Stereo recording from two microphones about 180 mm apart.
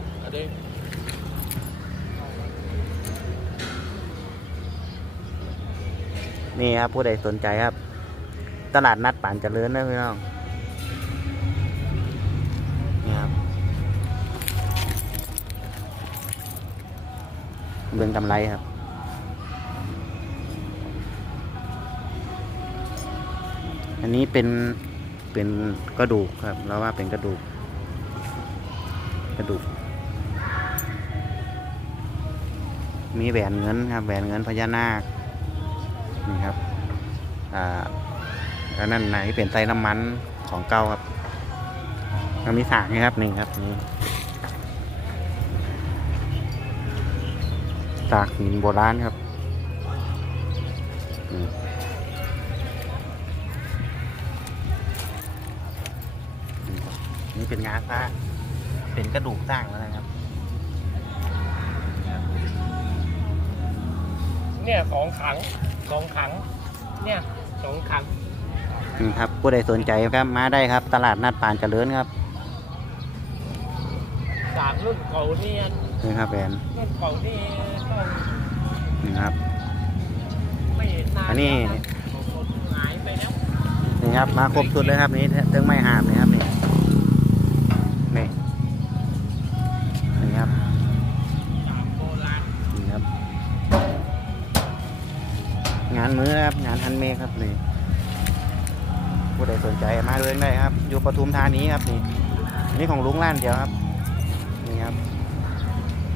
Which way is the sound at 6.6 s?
15° right (ahead or behind).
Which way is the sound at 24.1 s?
Centre (ahead or behind).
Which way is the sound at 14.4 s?
35° left (ahead or behind).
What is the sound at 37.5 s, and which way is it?
Speech, 5° right (ahead or behind).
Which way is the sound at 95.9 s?
15° right (ahead or behind).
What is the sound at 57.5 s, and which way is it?
Speech, centre (ahead or behind).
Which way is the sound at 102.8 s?
5° right (ahead or behind).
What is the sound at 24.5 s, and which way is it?
Speech, 10° right (ahead or behind).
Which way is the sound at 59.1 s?
5° left (ahead or behind).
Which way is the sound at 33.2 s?
Centre (ahead or behind).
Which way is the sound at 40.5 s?
Centre (ahead or behind).